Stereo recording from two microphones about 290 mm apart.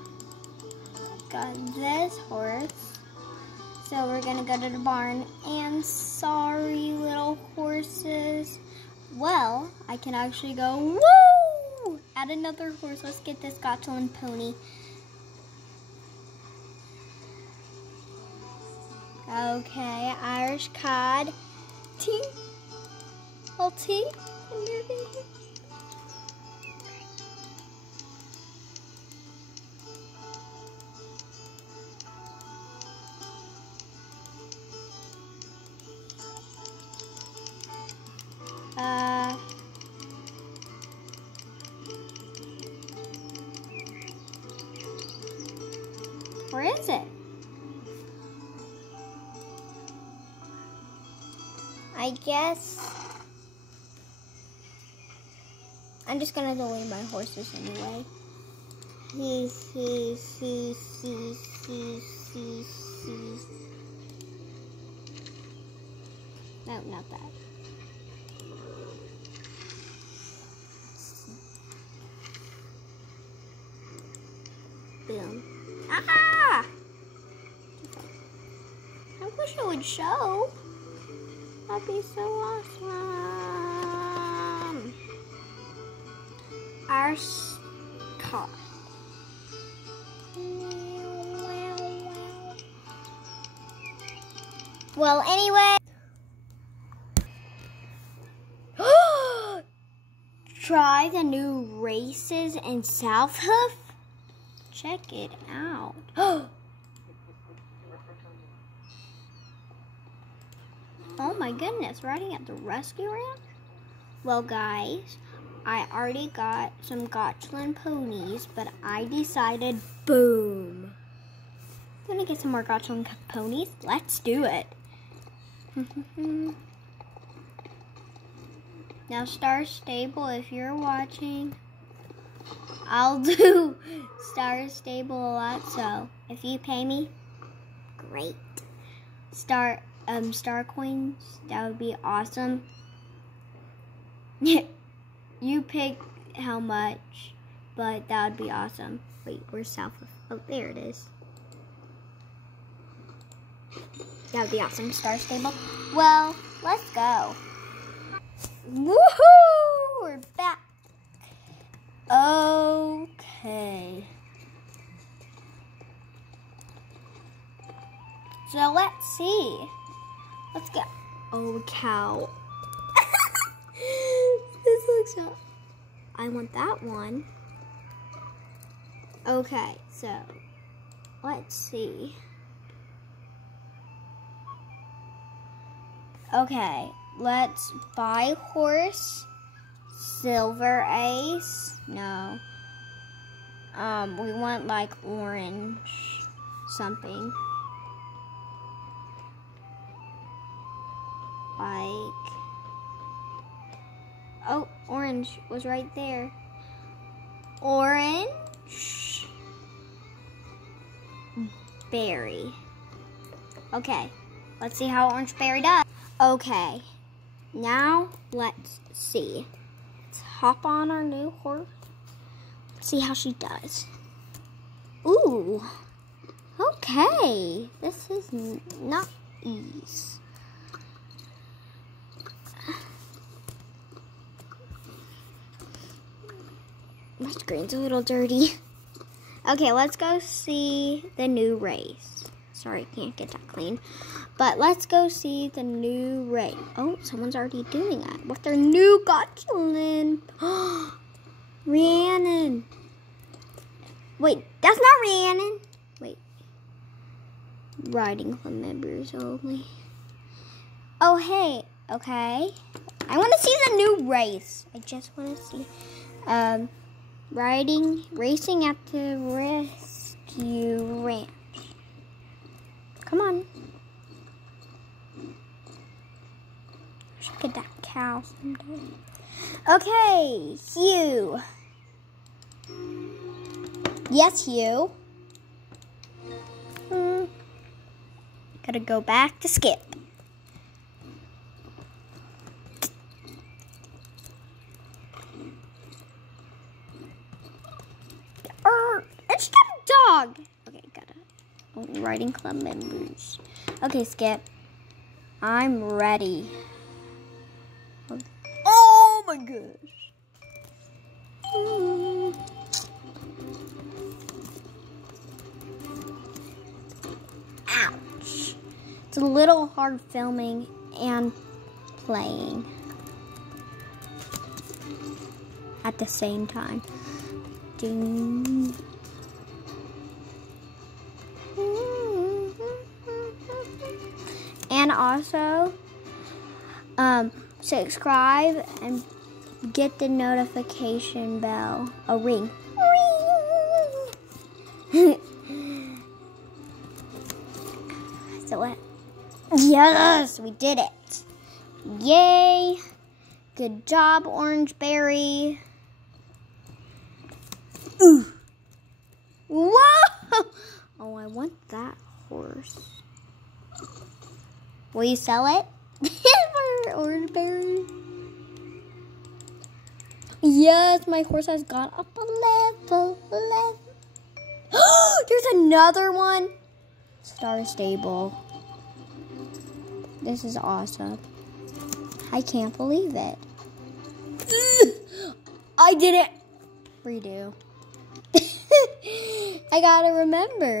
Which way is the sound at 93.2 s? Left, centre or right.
Left.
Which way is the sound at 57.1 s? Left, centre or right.
Centre.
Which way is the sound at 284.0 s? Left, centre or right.
Centre.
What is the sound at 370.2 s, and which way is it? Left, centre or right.
A woman's voice, centre.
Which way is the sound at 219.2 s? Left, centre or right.
Centre.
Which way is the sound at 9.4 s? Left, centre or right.
Centre.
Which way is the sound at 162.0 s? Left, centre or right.
Centre.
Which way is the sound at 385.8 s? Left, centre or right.
Centre.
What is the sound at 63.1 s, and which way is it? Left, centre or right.
Music, left.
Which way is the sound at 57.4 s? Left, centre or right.
Left.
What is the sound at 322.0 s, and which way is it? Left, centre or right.
Speech, centre.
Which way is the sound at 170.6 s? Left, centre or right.
Left.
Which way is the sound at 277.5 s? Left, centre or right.
Centre.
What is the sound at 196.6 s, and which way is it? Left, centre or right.
Speech, centre.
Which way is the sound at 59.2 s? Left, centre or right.
Centre.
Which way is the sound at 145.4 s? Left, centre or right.
Centre.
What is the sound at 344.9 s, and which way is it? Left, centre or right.
Music, centre.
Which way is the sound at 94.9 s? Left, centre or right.
Centre.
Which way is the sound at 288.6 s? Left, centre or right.
Centre.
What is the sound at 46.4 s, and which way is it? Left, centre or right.
Speech, centre.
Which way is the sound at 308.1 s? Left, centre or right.
Centre.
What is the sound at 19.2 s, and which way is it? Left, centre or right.
Speech, centre.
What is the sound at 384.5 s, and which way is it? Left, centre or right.
Throat clearing, centre.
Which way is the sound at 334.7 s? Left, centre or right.
Centre.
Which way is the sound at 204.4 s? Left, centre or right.
Centre.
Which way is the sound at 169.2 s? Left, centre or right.
Centre.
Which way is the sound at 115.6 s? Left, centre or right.
Centre.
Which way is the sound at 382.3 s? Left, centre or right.
Centre.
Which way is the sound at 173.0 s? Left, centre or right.
Centre.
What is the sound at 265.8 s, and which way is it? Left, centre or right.
Music, centre.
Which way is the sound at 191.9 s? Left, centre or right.
Centre.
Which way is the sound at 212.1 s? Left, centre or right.
Centre.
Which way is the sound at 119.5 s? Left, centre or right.
Left.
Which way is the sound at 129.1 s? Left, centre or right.
Centre.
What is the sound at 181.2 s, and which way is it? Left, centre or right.
A woman's voice, centre.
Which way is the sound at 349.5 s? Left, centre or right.
Centre.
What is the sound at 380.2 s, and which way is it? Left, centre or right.
A woman's voice, centre.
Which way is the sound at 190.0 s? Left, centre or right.
Centre.